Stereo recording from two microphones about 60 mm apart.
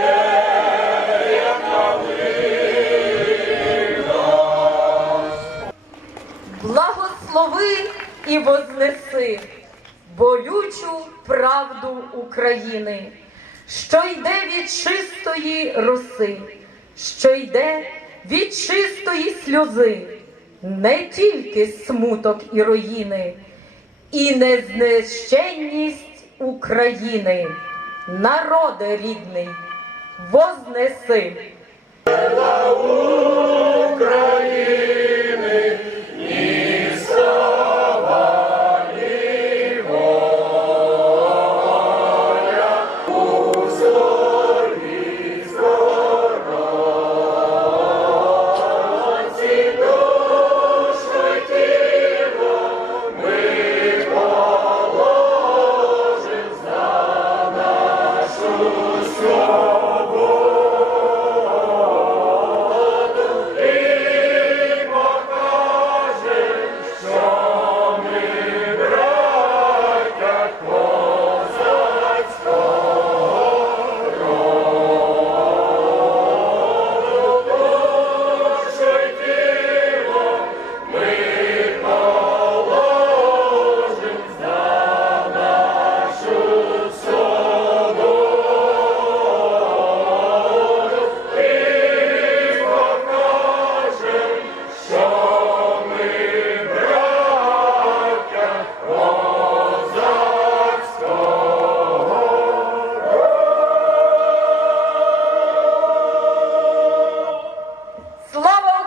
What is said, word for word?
Благослови і вознеси болючу правду України, що йде від чистої роси, що йде від чистої сльози, не тільки смуток і руїни, і незнищенність України. Народе рідний, вознеси. України, ні слава, ні воля, у своїй сторонці душу й тіло ми положим за нашу свободу.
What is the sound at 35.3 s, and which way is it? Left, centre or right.
Chant, right.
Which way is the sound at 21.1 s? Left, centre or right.
Right.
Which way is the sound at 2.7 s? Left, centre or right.
Centre.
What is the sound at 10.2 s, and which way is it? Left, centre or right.
A man's voice, right.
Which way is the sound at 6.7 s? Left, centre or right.
Right.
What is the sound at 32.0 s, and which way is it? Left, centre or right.
Choir, right.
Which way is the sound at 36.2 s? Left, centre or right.
Right.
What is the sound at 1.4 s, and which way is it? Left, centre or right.
Music, centre.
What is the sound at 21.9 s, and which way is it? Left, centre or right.
A man's voice, right.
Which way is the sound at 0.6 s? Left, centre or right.
Centre.